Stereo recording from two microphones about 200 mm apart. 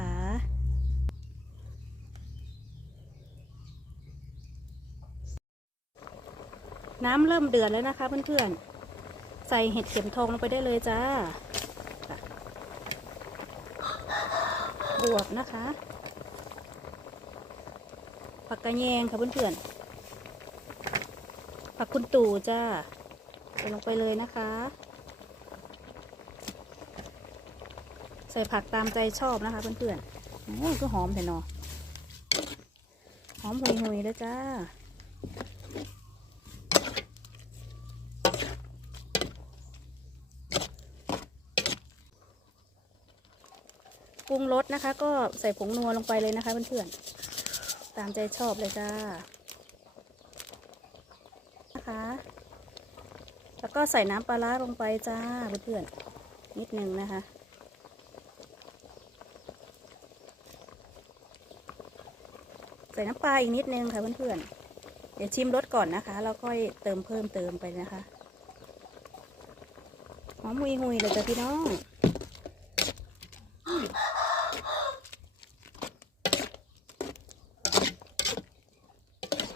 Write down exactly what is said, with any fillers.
น้ำเริ่มเดือดแล้วนะคะเพื่อนๆใส่เห็ดเข็มทองลงไปได้เลยจ้าบวบนะคะผักกระแยงค่ะเพื่อนๆผักคุณตู่จ้าใส่ลงไปเลยนะคะใส่ผักตามใจชอบนะคะเพื่อนๆโอ้ยก็หอมแต่เนาะหอมหุยๆแล้วจ้าปรุงรสนะคะก็ใส่ผงนัวลงไปเลยนะคะเพื่อนๆตามใจชอบเลยจ้านะคะแล้วก็ใส่น้ำปลาร้าลงไปจ้าเพื่อนๆนิดนึงนะคะใส่น้ำปลาอีกนิดนึงค่ะเพื่อนๆเดี๋ยวชิมรสก่อนนะคะแล้วค่อยเติมเพิ่มเติมไปนะคะหอมหุยๆเลยจ้ะพี่น้อง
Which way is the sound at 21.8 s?
10° right (ahead or behind).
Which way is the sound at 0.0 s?
5° right (ahead or behind).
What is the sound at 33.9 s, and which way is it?
Speech, 5° right (ahead or behind).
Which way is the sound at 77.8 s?
20° left (ahead or behind).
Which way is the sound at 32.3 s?
20° left (ahead or behind).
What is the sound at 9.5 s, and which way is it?
Speech, 10° right (ahead or behind).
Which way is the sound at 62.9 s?
10° right (ahead or behind).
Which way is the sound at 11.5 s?
10° left (ahead or behind).